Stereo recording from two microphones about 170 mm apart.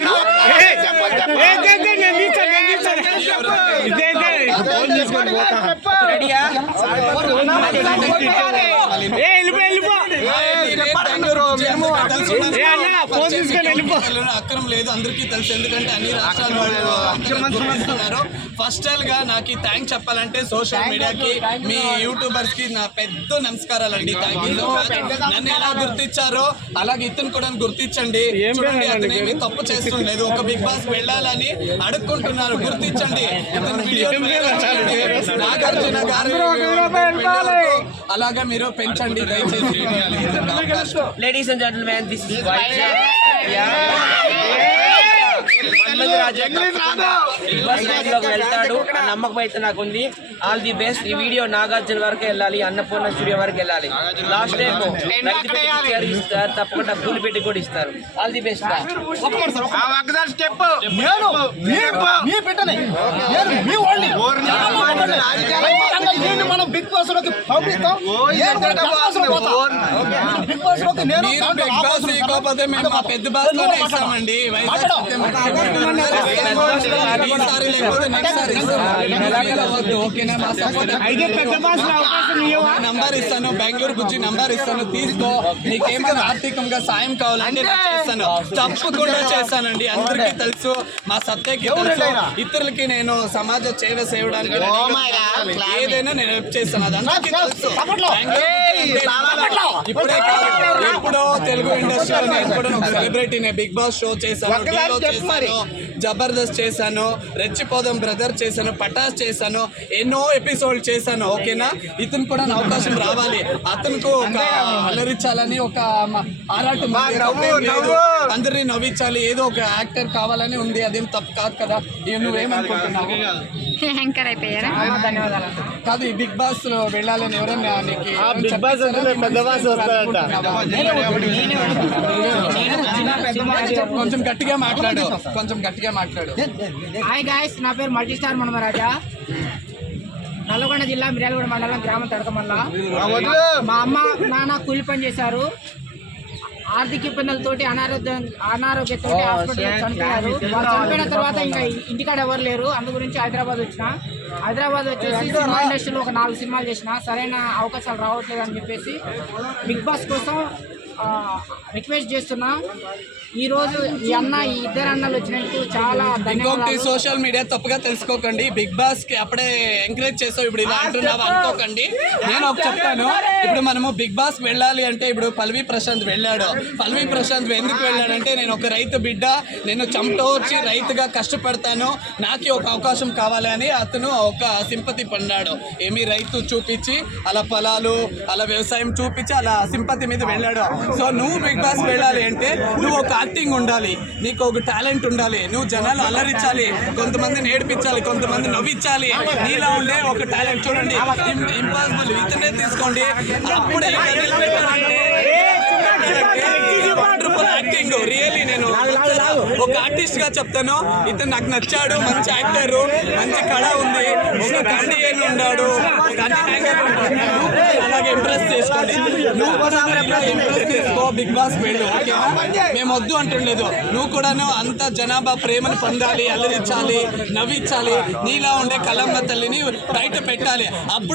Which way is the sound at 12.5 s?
45° right (ahead or behind).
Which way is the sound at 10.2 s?
30° left (ahead or behind).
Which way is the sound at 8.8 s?
45° right (ahead or behind).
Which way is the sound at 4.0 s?
50° right (ahead or behind).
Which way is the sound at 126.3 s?
25° left (ahead or behind).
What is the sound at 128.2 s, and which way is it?
A man's voice, 35° right (ahead or behind).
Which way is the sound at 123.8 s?
15° left (ahead or behind).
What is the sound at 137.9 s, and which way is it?
A man's voice, 25° left (ahead or behind).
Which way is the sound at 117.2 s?
20° left (ahead or behind).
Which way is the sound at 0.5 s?
45° right (ahead or behind).